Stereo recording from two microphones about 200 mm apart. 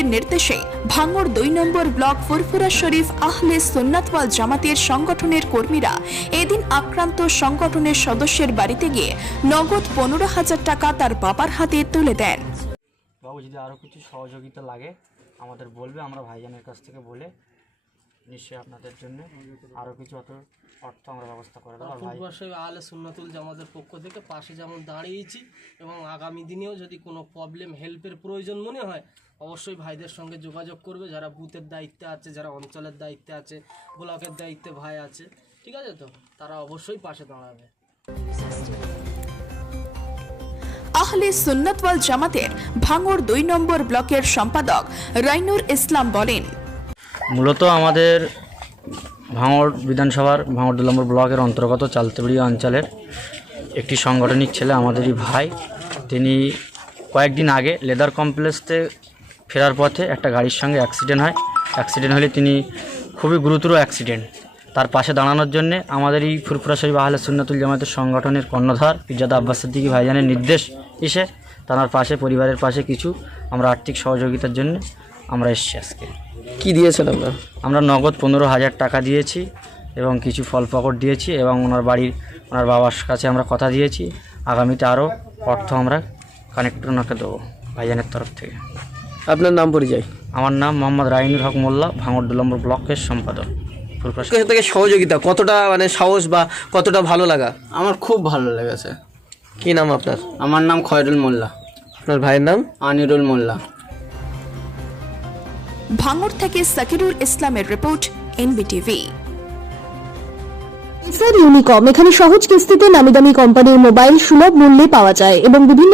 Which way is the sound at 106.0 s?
Centre (ahead or behind).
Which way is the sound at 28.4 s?
Centre (ahead or behind).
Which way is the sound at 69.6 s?
Centre (ahead or behind).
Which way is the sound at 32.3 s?
Centre (ahead or behind).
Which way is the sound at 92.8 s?
Centre (ahead or behind).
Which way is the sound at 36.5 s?
Centre (ahead or behind).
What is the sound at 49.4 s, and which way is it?
Speech, centre (ahead or behind).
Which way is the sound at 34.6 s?
Centre (ahead or behind).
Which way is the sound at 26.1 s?
Centre (ahead or behind).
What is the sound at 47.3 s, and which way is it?
Speech, centre (ahead or behind).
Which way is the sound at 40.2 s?
Centre (ahead or behind).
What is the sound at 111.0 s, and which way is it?
Speech, 15° right (ahead or behind).